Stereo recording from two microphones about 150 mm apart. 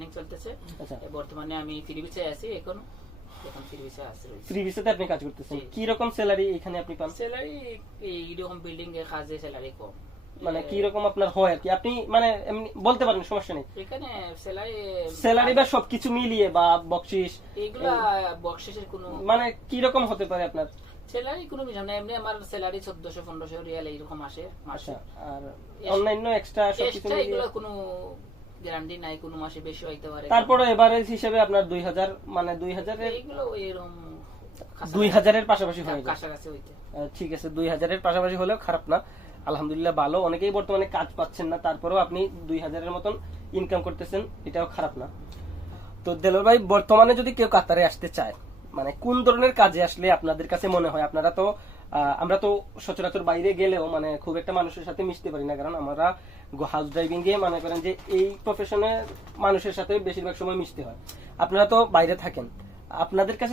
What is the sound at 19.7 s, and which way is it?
Speech, 5° right (ahead or behind).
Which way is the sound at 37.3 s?
10° right (ahead or behind).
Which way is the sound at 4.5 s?
5° right (ahead or behind).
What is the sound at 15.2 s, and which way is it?
Speech, 5° right (ahead or behind).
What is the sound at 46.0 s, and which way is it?
Speech, 20° right (ahead or behind).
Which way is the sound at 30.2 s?
Centre (ahead or behind).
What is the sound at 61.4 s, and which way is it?
Speech, 20° right (ahead or behind).